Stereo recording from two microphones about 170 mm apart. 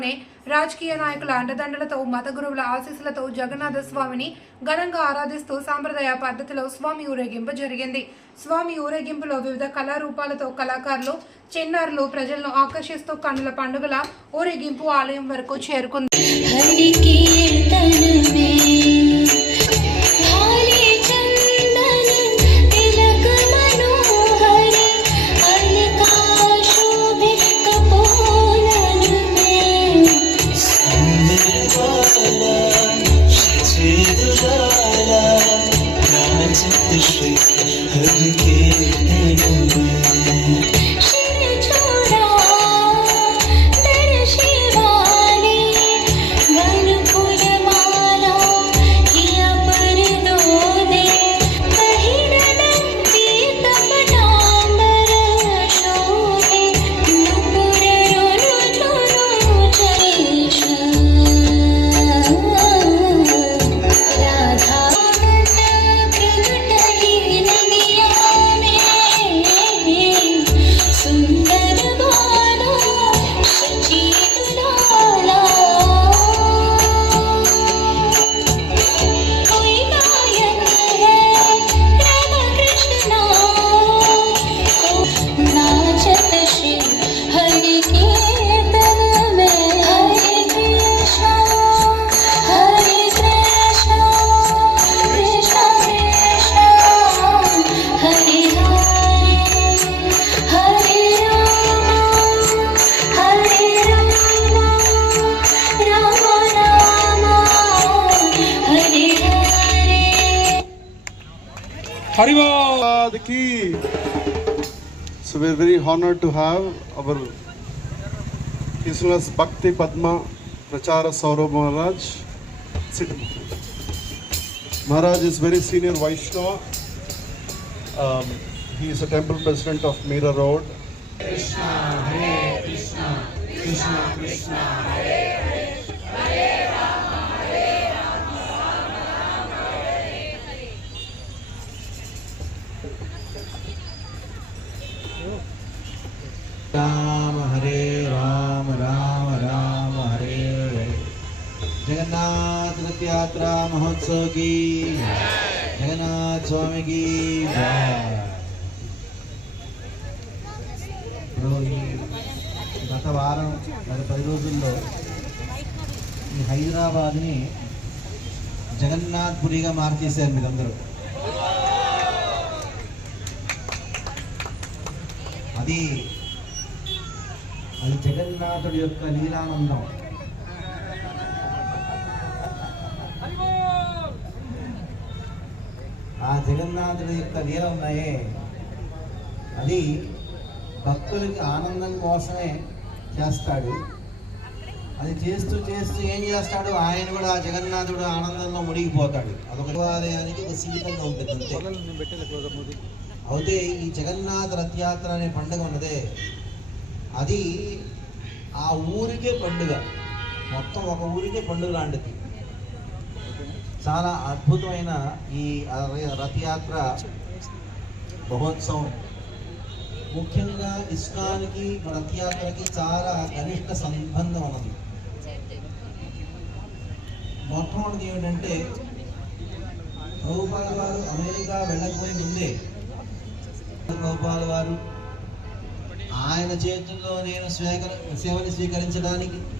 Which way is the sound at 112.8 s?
25° left (ahead or behind).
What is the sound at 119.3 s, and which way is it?
Speech, 25° left (ahead or behind).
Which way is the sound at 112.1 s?
45° left (ahead or behind).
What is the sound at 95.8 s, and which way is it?
Music, 15° left (ahead or behind).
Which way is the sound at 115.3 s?
25° left (ahead or behind).